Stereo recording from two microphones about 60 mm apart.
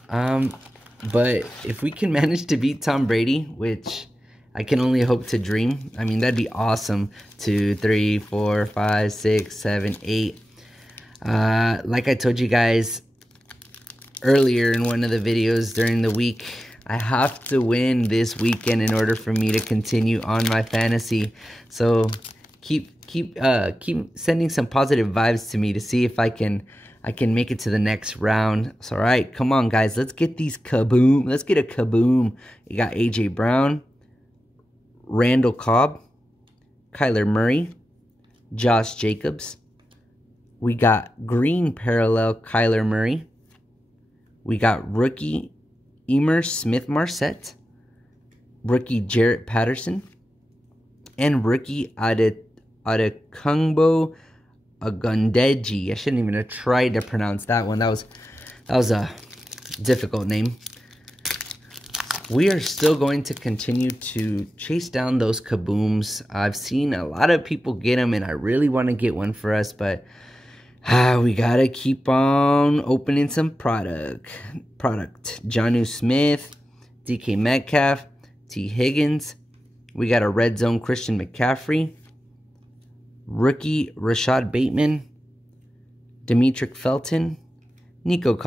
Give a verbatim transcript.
Um, but if we can manage to beat Tom Brady, which I can only hope to dream, I mean, that'd be awesome. Two, three, four, five, six, seven, eight. Uh, like I told you guys earlier in one of the videos during the week, I have to win this weekend in order for me to continue on my fantasy. So keep keep uh keep sending some positive vibes to me to see if I can I can make it to the next round. So all right, come on guys, let's get these kaboom. Let's get a kaboom. You got A J Brown, Randall Cobb, Kyler Murray, Josh Jacobs. We got green parallel Kyler Murray. We got rookie Emir Smith-Marset, rookie Jarrett Patterson, and rookie Adekungbo Ogundeji. I shouldn't even have tried to pronounce that one. That was that was a difficult name. We are still going to continue to chase down those kabooms. I've seen a lot of people get them, and I really want to get one for us, but ah, we gotta keep on opening some product. Product. Jonnu Smith, D K Metcalf, T Higgins. We got a red zone Christian McCaffrey, rookie Rashad Bateman, Demetric Felton, Nico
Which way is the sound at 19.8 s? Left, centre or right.
Centre.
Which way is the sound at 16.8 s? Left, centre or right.
Centre.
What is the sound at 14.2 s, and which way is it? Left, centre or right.
Speech, centre.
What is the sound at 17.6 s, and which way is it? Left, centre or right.
Speech, centre.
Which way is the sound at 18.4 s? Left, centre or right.
Centre.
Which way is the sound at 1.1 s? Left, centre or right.
Right.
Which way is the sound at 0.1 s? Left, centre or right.
Centre.